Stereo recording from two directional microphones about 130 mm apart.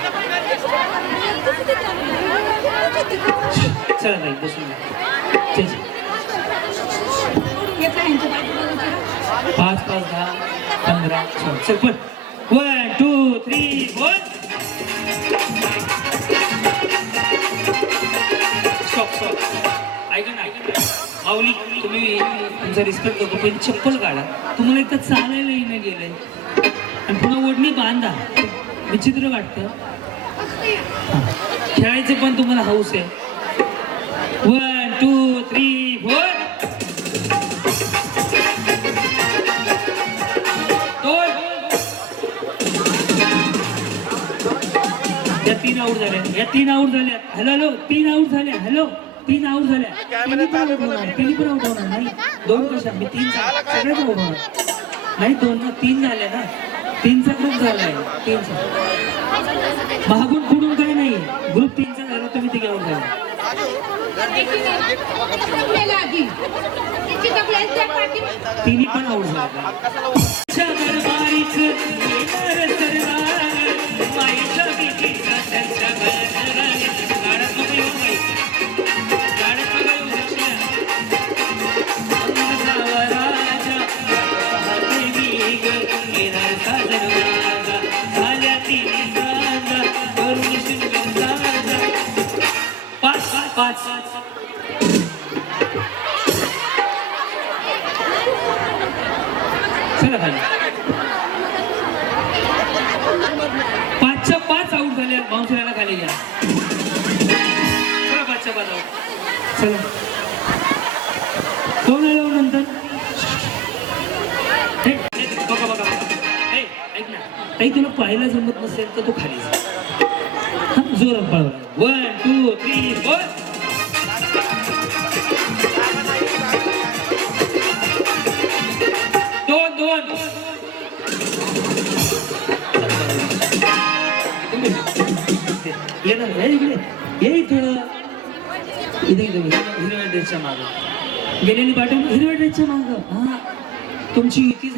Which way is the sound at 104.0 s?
20° right (ahead or behind).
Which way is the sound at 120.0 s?
15° right (ahead or behind).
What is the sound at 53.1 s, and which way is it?
Speech, 30° left (ahead or behind).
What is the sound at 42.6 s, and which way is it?
Music, 10° right (ahead or behind).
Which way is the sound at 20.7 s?
15° right (ahead or behind).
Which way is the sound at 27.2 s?
15° right (ahead or behind).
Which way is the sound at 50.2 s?
25° left (ahead or behind).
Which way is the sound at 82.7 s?
15° right (ahead or behind).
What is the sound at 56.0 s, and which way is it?
Speech, 30° right (ahead or behind).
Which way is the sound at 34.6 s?
15° right (ahead or behind).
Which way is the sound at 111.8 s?
20° right (ahead or behind).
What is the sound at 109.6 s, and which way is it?
Speech, 25° right (ahead or behind).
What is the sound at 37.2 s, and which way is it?
Music, 15° right (ahead or behind).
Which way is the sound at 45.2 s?
20° right (ahead or behind).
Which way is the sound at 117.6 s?
15° right (ahead or behind).